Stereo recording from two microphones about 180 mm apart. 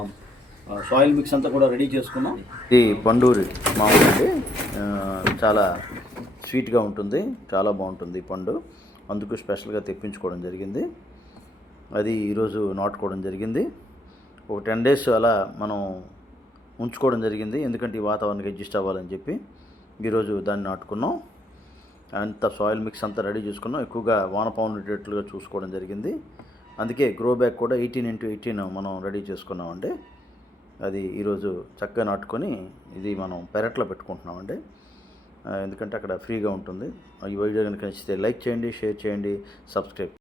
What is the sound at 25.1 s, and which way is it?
Speech, 25° left (ahead or behind).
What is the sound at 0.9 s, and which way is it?
Speech, 50° right (ahead or behind).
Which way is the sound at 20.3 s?
25° left (ahead or behind).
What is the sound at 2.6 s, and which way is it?
Speech, 20° left (ahead or behind).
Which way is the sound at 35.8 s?
15° left (ahead or behind).